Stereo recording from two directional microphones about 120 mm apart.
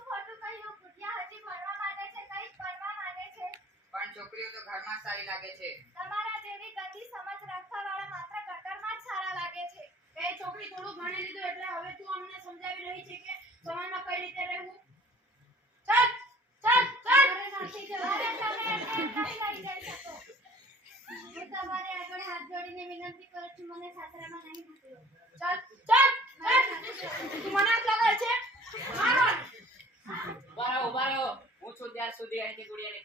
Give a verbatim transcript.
ખોટું કહ્યું. ભુતિયા હજી ભણવા માંગે છે, કંઈક બનવા માંગે છે. પણ છોકરીઓ તો ઘરમાં સારી લાગે છે. તમારા જેવી ગંદી સમજ રાખવાવાળા માત્ર ગટરમાં જ સારા લાગે છે. એ છોકરી થોડું ભણી લીધું એટલે હવે તું અમને સમજાવી રહી છે કે સમાજમાં કઈ રીતે રહેવું. ચાલ ચાલ ચાલ નથી જવારે તમે એટલે લઈ જઈ શકો. હું તમારે આગળ હાથ જોડીને વિનંતી કરું છું, મને સાસરામાં નહીં મોકલો. ચાલ ચાલ તું મને લાગે છે મારો બારો બારો હું છું ત્યાર સુધી અહીંથી ગુડિયાને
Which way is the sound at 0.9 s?
20° right (ahead or behind).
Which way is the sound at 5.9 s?
10° right (ahead or behind).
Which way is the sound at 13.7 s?
10° right (ahead or behind).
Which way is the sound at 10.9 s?
10° right (ahead or behind).